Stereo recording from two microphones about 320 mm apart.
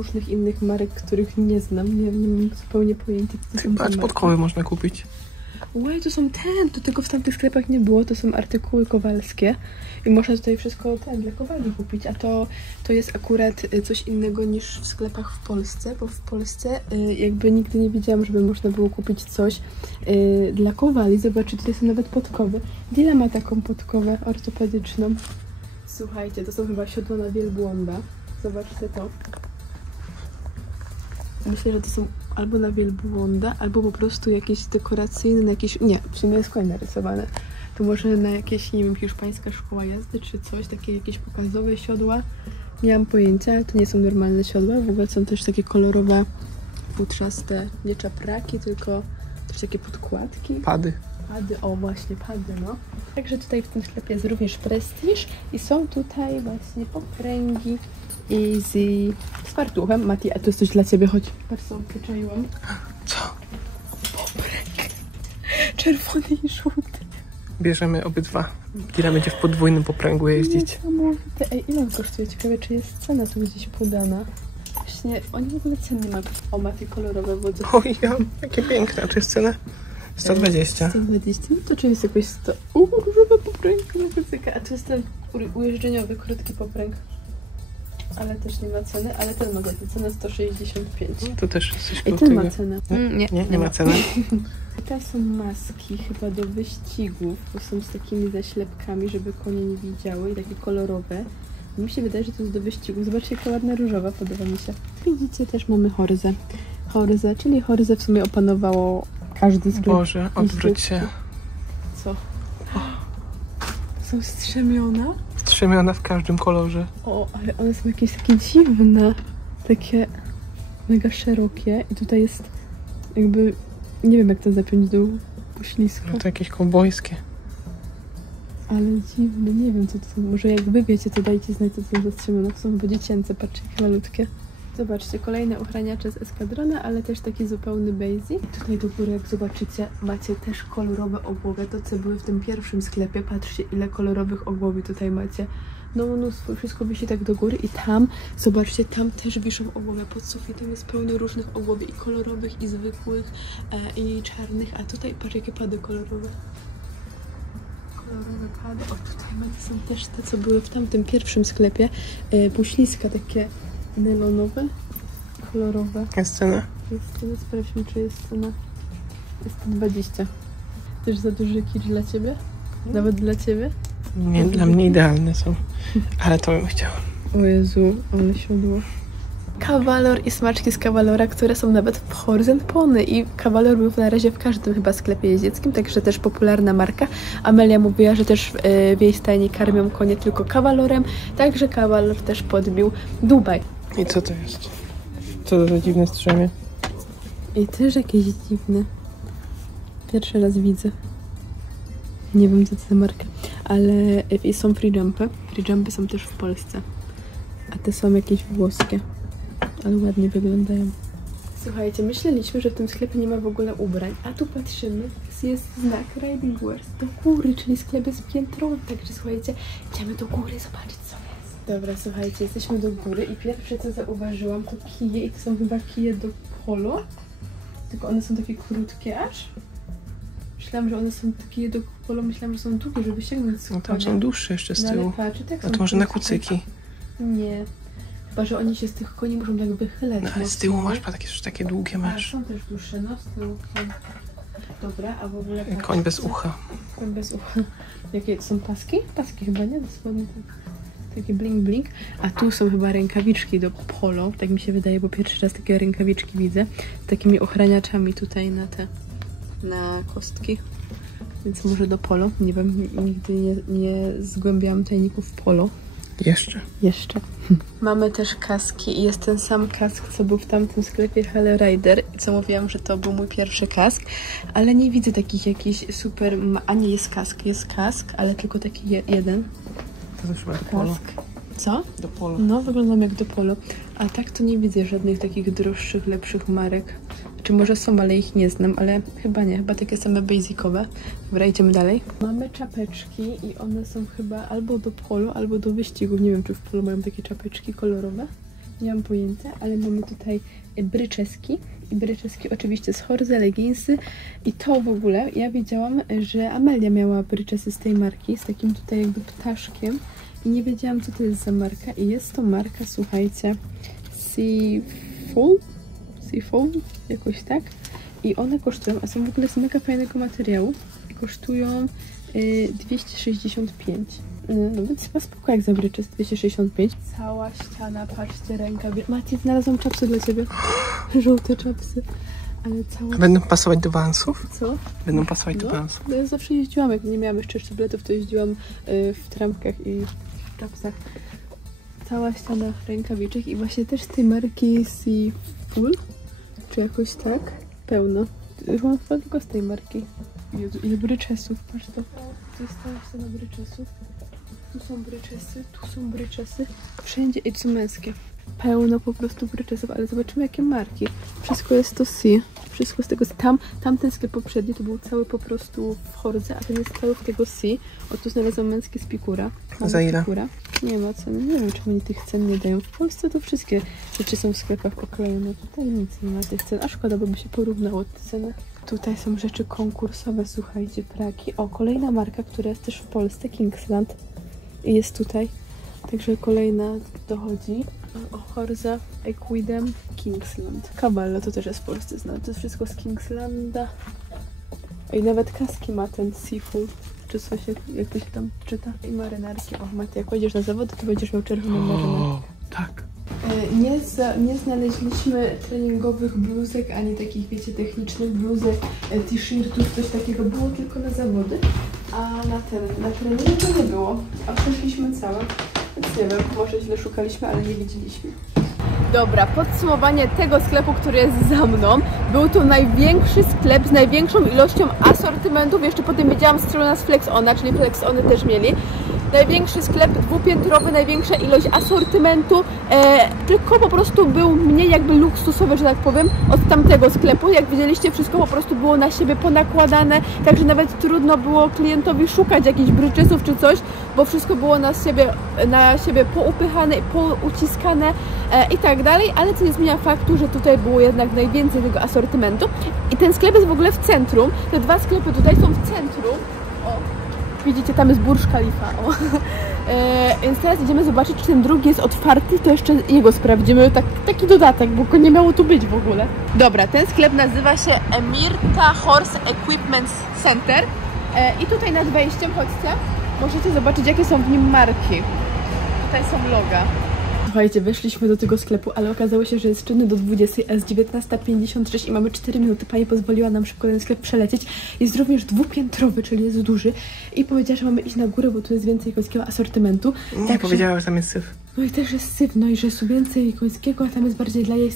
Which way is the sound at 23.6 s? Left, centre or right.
Right.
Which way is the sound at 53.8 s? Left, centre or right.
Centre.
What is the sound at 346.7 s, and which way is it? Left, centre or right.
Speech, centre.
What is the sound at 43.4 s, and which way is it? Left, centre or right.
Speech, left.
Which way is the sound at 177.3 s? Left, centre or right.
Right.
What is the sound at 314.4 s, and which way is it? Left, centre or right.
Speech, right.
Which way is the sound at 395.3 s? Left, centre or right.
Centre.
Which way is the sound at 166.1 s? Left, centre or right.
Centre.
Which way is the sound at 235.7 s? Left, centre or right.
Centre.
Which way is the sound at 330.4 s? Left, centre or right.
Centre.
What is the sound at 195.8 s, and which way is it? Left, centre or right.
Speech, centre.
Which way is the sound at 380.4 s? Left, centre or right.
Centre.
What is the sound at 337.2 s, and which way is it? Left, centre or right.
Speech, right.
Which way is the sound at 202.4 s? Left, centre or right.
Centre.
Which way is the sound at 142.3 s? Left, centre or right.
Centre.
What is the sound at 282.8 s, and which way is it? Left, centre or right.
A woman's voice, right.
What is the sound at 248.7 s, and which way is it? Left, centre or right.
Speech, right.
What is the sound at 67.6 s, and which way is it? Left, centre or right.
Speech, centre.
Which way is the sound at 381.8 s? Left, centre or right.
Centre.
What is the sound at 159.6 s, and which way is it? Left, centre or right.
Speech, centre.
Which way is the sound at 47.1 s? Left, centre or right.
Left.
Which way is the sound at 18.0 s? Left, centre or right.
Centre.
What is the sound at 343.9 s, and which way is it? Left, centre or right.
Speech, centre.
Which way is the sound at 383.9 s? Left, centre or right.
Centre.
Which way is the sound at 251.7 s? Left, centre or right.
Right.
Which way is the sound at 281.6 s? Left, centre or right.
Right.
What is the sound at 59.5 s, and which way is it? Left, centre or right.
A woman's voice, centre.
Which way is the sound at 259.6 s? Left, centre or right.
Right.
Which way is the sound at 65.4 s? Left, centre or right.
Right.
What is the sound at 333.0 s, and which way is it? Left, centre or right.
Speech, centre.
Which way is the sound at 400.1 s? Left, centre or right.
Centre.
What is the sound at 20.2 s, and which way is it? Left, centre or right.
A woman's voice, centre.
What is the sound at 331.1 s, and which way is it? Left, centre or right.
Speech, left.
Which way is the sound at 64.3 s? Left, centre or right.
Right.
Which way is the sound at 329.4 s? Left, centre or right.
Centre.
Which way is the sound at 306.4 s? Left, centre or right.
Right.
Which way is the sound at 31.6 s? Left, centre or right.
Centre.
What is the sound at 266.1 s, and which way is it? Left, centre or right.
Speech, centre.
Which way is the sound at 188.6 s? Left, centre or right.
Centre.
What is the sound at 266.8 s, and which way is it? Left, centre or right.
A woman's voice, centre.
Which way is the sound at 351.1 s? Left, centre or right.
Right.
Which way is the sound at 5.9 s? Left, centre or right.
Right.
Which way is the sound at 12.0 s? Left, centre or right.
Right.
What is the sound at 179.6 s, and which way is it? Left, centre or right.
A woman's voice, centre.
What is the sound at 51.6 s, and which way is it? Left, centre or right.
Speech, left.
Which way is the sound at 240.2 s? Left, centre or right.
Centre.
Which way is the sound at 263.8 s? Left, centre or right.
Right.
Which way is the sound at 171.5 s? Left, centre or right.
Centre.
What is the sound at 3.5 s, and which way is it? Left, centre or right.
Speech, centre.